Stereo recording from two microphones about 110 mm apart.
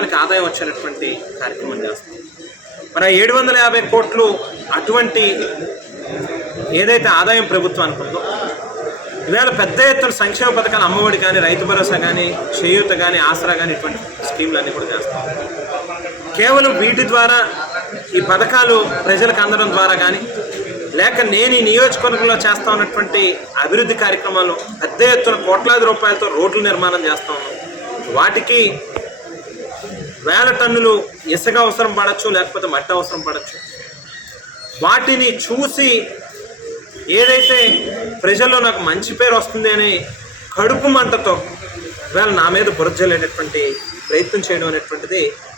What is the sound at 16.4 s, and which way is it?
A man's voice, 30° left (ahead or behind).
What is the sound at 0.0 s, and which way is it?
A man's voice, 35° left (ahead or behind).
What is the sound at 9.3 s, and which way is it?
A man's voice, 35° left (ahead or behind).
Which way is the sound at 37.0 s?
35° left (ahead or behind).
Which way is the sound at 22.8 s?
35° left (ahead or behind).